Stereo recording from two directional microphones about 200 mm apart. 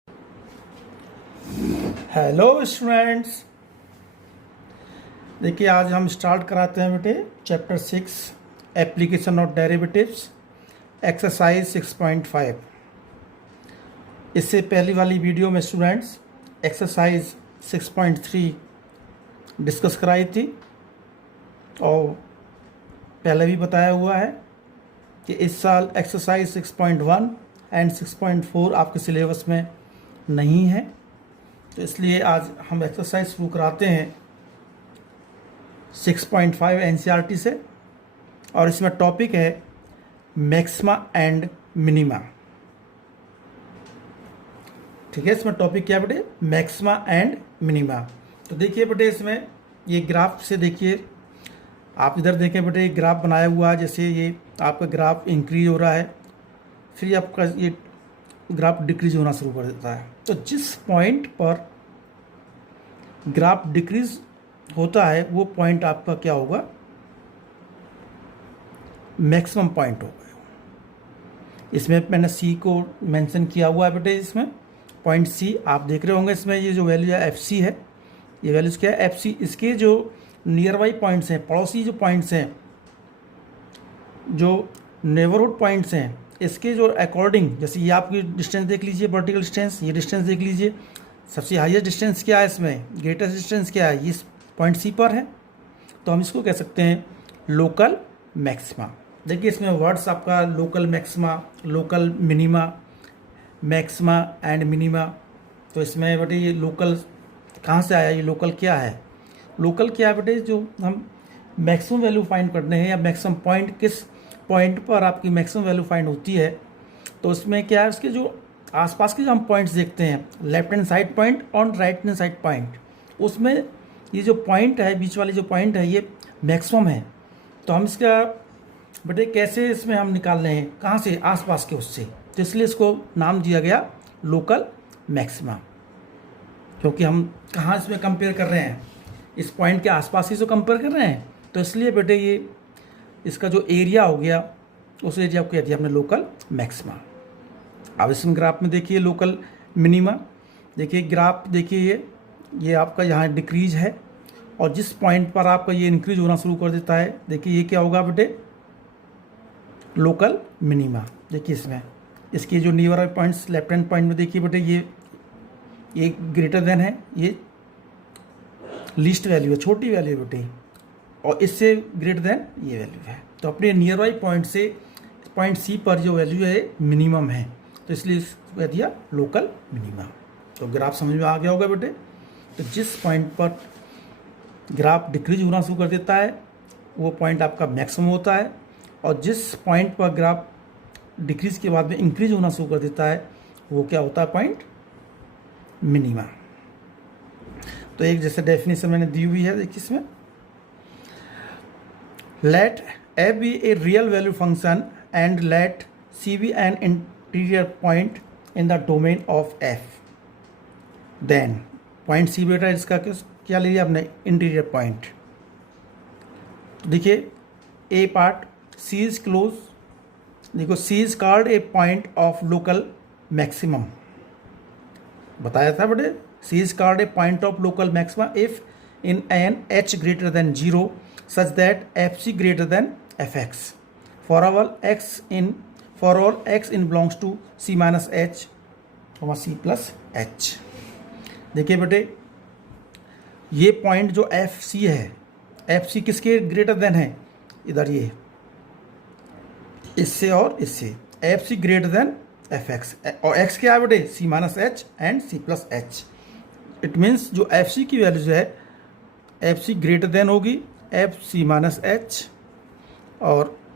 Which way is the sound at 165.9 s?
50° right (ahead or behind).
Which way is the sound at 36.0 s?
55° right (ahead or behind).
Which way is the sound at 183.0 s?
55° right (ahead or behind).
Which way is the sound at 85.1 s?
50° right (ahead or behind).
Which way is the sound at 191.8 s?
45° right (ahead or behind).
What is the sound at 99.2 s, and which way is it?
Speech, 55° right (ahead or behind).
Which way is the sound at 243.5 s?
55° right (ahead or behind).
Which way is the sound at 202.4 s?
55° right (ahead or behind).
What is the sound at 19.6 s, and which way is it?
Speech, 55° right (ahead or behind).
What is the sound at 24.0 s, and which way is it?
Speech, 50° right (ahead or behind).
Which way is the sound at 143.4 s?
50° right (ahead or behind).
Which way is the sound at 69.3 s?
55° right (ahead or behind).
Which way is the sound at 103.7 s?
55° right (ahead or behind).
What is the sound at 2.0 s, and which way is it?
Speech, 45° right (ahead or behind).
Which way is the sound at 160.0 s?
50° right (ahead or behind).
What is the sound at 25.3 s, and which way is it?
Speech, 55° right (ahead or behind).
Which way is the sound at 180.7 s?
55° right (ahead or behind).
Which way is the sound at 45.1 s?
55° right (ahead or behind).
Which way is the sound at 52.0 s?
55° right (ahead or behind).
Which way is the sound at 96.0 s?
50° right (ahead or behind).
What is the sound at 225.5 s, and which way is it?
Speech, 55° right (ahead or behind).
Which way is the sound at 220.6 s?
55° right (ahead or behind).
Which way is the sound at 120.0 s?
55° right (ahead or behind).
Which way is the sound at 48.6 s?
55° right (ahead or behind).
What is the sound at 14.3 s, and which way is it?
Speech, 55° right (ahead or behind).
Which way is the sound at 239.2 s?
35° right (ahead or behind).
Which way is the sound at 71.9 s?
55° right (ahead or behind).